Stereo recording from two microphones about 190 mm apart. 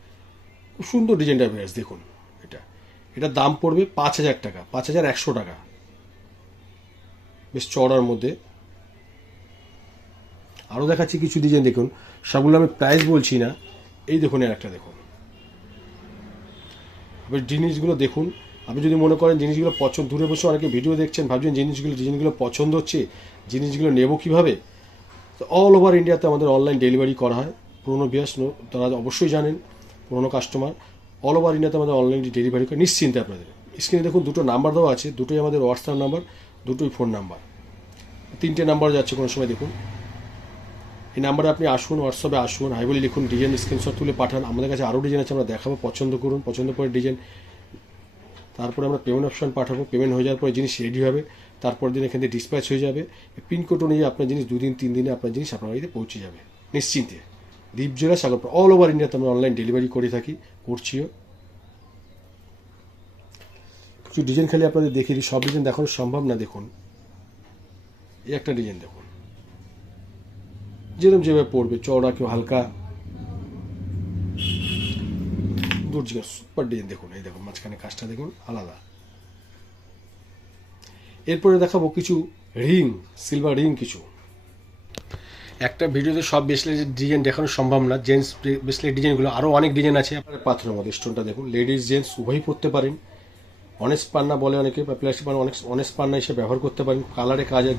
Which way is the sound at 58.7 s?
Centre (ahead or behind).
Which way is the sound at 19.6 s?
Centre (ahead or behind).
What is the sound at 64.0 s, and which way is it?
Speech, 15° right (ahead or behind).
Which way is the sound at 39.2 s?
Centre (ahead or behind).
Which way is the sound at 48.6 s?
5° left (ahead or behind).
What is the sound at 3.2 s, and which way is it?
Speech, centre (ahead or behind).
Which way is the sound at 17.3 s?
Centre (ahead or behind).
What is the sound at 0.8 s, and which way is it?
Speech, centre (ahead or behind).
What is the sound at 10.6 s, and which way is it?
Speech, 5° right (ahead or behind).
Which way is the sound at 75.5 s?
5° right (ahead or behind).